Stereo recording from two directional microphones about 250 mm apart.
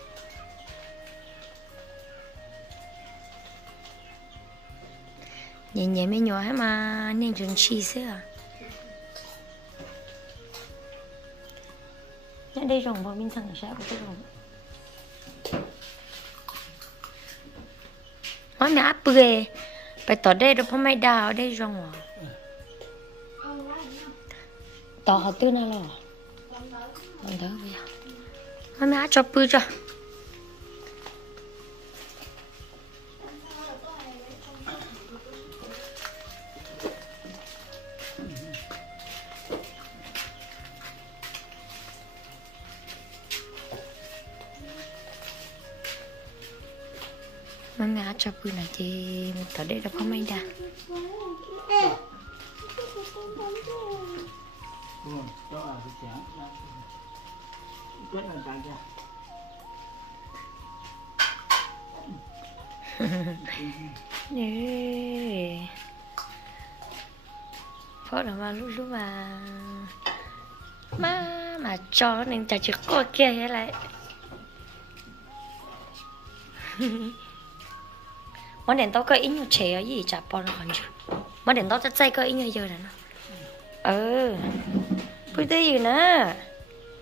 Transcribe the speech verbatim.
nhẹ nhẹ mới nhỏ mà nên chừng chi xưa à nhá đây rồng vào bên thằng này sẽ có cái rồng nói mẹ áp bưê phải tỏ đây rồi không may đào đây rồng à tỏ họ tư nào rồi còn đỡ bây giờ nói mẹ áp cho bưê cho nó ngã cho bữa này chị mình tới đây đâu có mấy đà nè phó đâu mà lúc lúc mà má mà cho nên chả chỉ có kia vậy lại món đèn tao có ít nhiều trẻ ở gì chả bỏ nó còn chứ món đèn tao chắc say có ít nhiều giờ nè ừ bây giờ gì nữa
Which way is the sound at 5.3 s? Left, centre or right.
Centre.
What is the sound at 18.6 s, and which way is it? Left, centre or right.
A woman's voice, centre.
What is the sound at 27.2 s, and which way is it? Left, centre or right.
A woman's voice, left.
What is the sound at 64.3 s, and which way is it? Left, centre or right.
Music, centre.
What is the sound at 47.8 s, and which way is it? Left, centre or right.
Speech, centre.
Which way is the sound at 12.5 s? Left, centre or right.
Left.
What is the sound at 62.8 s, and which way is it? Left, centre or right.
Speech, centre.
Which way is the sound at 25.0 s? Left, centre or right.
Left.